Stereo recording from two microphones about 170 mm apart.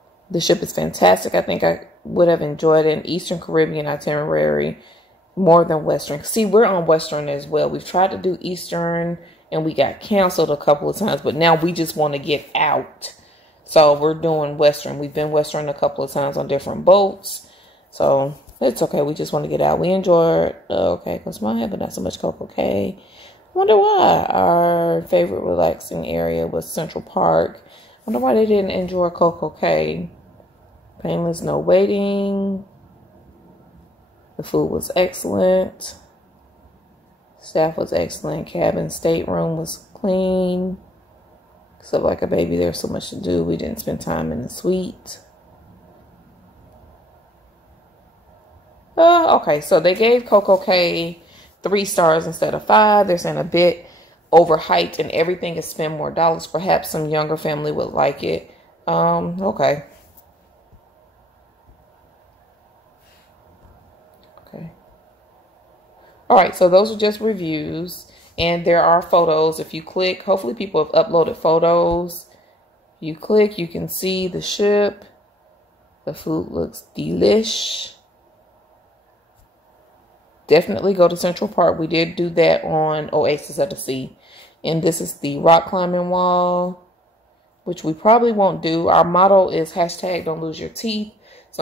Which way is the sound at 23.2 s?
30° left (ahead or behind).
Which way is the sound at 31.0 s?
30° left (ahead or behind).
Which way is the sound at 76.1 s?
30° left (ahead or behind).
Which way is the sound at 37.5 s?
30° left (ahead or behind).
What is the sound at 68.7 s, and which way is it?
Speech, 35° left (ahead or behind).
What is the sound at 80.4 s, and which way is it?
Speech, 35° left (ahead or behind).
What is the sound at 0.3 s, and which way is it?
Speech, 25° left (ahead or behind).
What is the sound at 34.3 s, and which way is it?
Speech, 30° left (ahead or behind).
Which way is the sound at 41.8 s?
30° left (ahead or behind).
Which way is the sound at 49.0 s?
30° left (ahead or behind).